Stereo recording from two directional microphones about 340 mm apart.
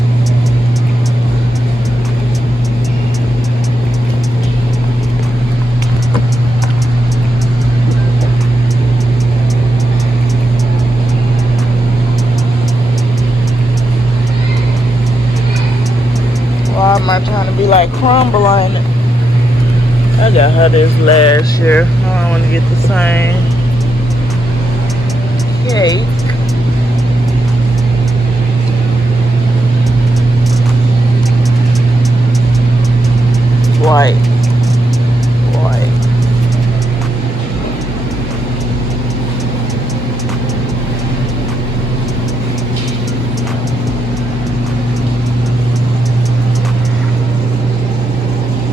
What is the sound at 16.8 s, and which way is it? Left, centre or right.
Speech, centre.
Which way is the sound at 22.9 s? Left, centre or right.
Centre.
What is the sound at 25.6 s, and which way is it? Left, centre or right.
Speech, centre.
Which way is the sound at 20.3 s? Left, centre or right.
Centre.